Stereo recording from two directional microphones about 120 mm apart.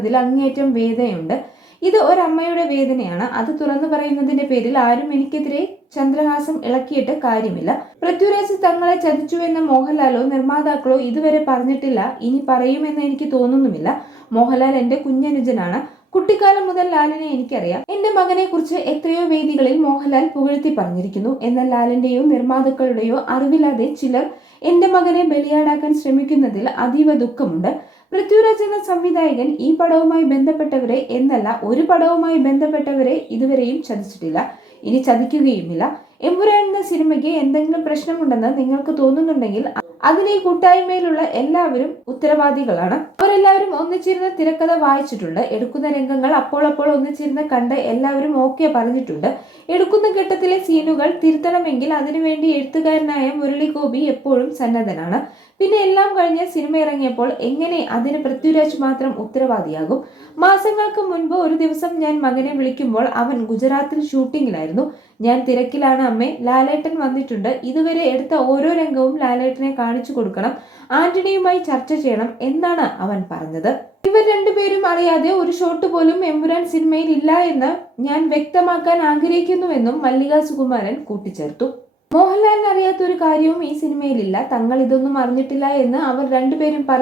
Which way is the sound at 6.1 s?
30° left (ahead or behind).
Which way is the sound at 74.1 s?
30° left (ahead or behind).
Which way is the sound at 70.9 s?
30° left (ahead or behind).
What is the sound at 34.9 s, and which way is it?
A woman's voice, 30° left (ahead or behind).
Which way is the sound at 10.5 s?
25° left (ahead or behind).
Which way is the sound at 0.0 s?
30° left (ahead or behind).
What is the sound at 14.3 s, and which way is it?
A woman's voice, 30° left (ahead or behind).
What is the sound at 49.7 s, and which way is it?
A woman's voice, 30° left (ahead or behind).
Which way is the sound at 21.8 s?
30° left (ahead or behind).